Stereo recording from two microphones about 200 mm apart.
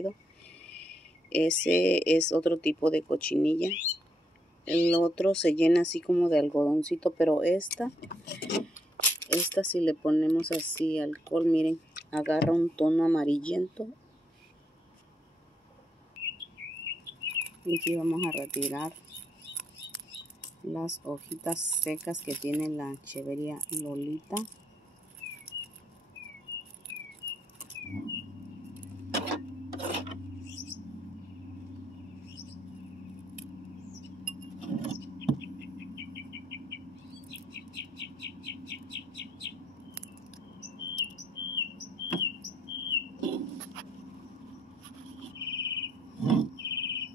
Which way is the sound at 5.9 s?
5° left (ahead or behind).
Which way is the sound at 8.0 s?
55° left (ahead or behind).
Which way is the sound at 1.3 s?
5° left (ahead or behind).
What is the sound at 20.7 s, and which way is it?
Speech, 5° right (ahead or behind).